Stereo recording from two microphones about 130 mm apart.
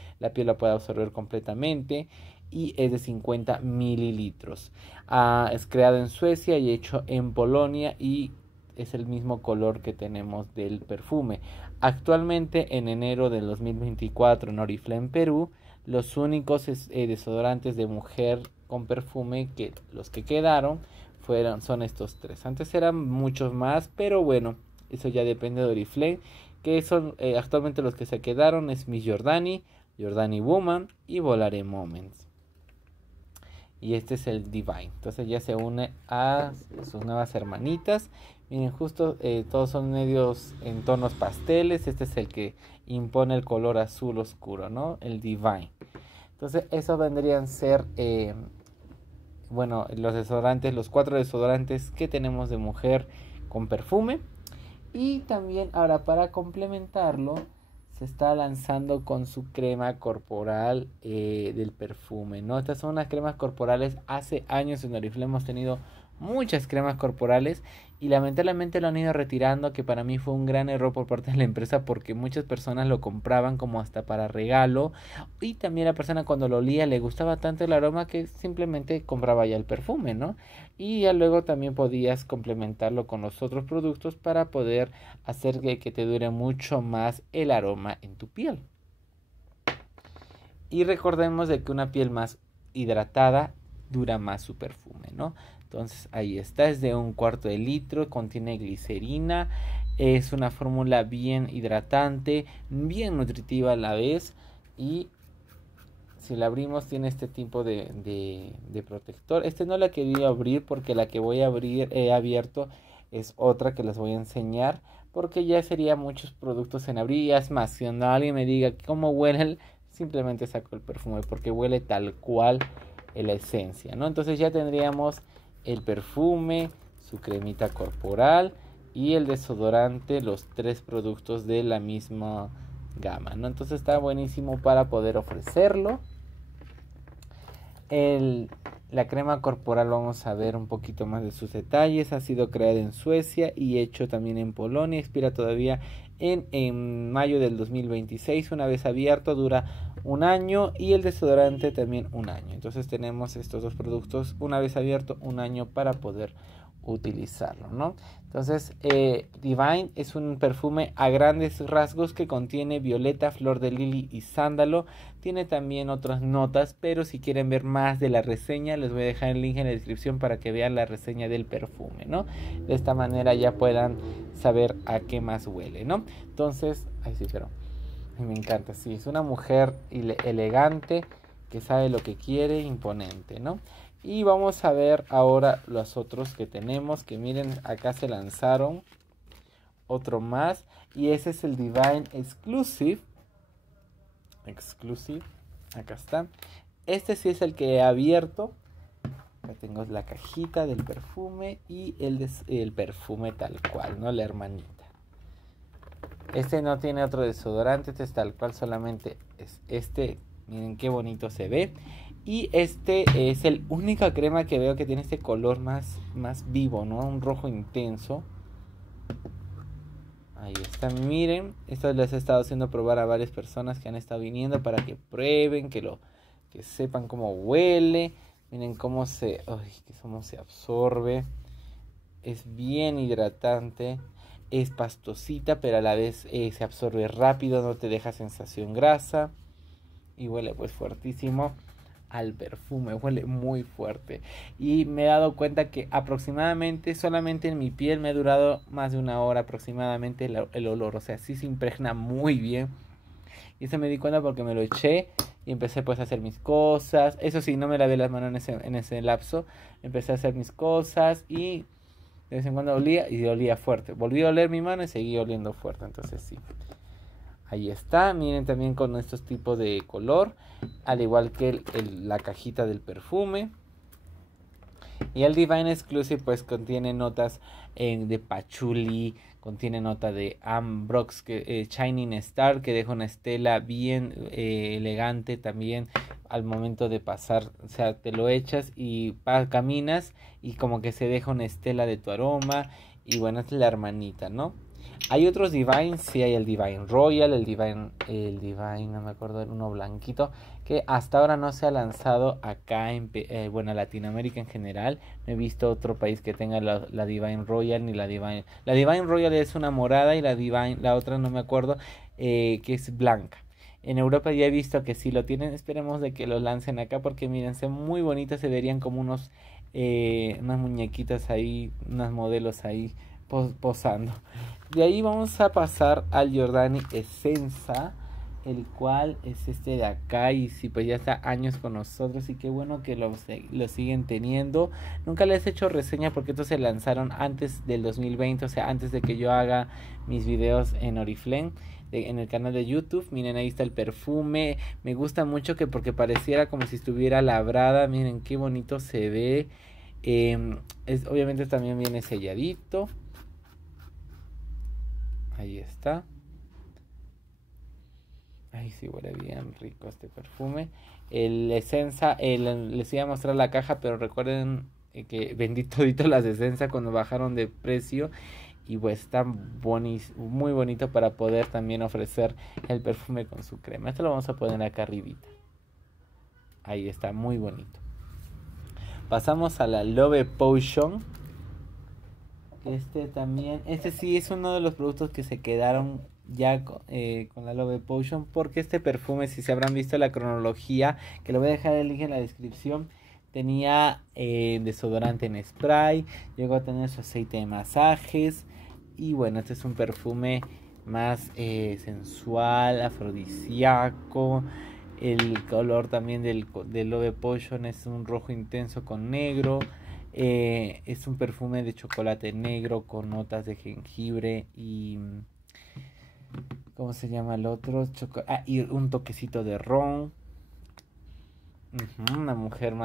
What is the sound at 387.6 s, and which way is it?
Speech, 50° right (ahead or behind).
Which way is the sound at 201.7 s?
20° right (ahead or behind).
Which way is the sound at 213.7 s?
15° right (ahead or behind).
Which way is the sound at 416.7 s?
25° right (ahead or behind).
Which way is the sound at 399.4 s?
5° right (ahead or behind).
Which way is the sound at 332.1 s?
45° right (ahead or behind).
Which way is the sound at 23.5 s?
5° right (ahead or behind).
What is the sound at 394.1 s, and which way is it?
Speech, 15° right (ahead or behind).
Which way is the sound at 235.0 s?
Centre (ahead or behind).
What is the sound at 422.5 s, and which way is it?
Speech, centre (ahead or behind).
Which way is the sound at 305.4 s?
10° right (ahead or behind).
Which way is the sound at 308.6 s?
Centre (ahead or behind).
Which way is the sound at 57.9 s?
60° right (ahead or behind).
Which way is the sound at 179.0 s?
10° right (ahead or behind).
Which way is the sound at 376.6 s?
5° right (ahead or behind).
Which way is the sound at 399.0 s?
25° right (ahead or behind).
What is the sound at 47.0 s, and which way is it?
Speech, 20° right (ahead or behind).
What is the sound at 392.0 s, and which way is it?
Speech, 90° right.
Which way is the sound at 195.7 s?
5° right (ahead or behind).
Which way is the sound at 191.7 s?
35° right (ahead or behind).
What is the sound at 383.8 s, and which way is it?
Speech, 40° right (ahead or behind).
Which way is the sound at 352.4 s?
Centre (ahead or behind).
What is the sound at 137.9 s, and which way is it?
Speech, 10° right (ahead or behind).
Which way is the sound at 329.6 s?
30° right (ahead or behind).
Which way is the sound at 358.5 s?
15° right (ahead or behind).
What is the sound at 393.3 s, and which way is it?
Speech, 45° right (ahead or behind).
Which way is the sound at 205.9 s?
Centre (ahead or behind).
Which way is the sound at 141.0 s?
10° right (ahead or behind).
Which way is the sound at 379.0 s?
5° right (ahead or behind).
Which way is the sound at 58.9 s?
25° right (ahead or behind).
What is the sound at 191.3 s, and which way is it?
Speech, 25° right (ahead or behind).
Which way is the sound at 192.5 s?
20° right (ahead or behind).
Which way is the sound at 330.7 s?
Centre (ahead or behind).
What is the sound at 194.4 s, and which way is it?
Speech, 15° right (ahead or behind).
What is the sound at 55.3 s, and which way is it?
A woman's voice, 60° right (ahead or behind).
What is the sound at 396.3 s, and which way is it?
Speech, 40° right (ahead or behind).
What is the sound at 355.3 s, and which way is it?
Speech, 5° right (ahead or behind).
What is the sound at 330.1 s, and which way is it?
Speech, 15° right (ahead or behind).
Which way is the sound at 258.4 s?
5° right (ahead or behind).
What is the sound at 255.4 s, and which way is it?
Speech, 5° right (ahead or behind).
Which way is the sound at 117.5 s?
5° right (ahead or behind).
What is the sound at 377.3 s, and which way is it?
Speech, 20° right (ahead or behind).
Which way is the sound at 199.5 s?
30° right (ahead or behind).